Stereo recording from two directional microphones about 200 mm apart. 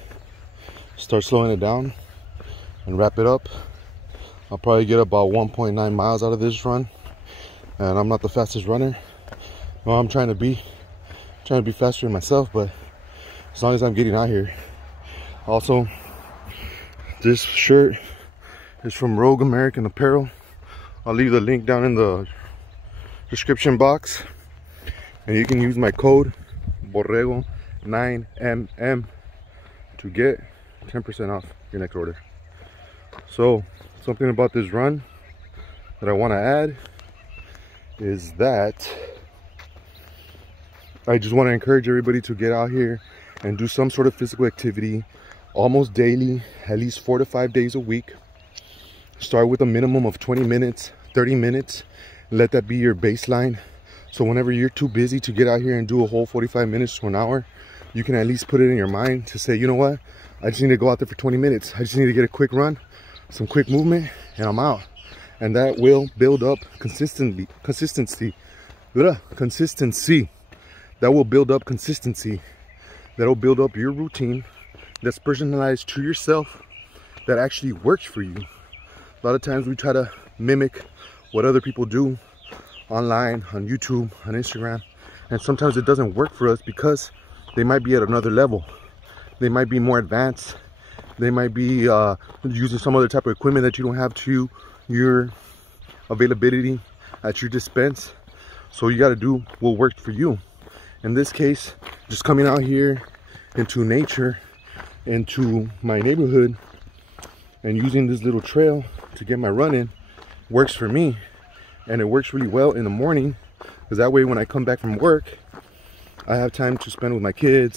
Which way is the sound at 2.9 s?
25° right (ahead or behind).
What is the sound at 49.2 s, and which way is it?
Speech, 20° right (ahead or behind).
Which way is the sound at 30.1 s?
10° right (ahead or behind).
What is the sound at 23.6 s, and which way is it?
Speech, centre (ahead or behind).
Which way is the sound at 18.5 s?
15° right (ahead or behind).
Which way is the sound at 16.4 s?
50° right (ahead or behind).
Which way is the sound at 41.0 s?
15° right (ahead or behind).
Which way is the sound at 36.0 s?
10° right (ahead or behind).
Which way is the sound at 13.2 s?
30° right (ahead or behind).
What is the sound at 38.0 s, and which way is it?
Speech, 15° right (ahead or behind).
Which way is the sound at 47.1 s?
20° right (ahead or behind).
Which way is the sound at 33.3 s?
15° right (ahead or behind).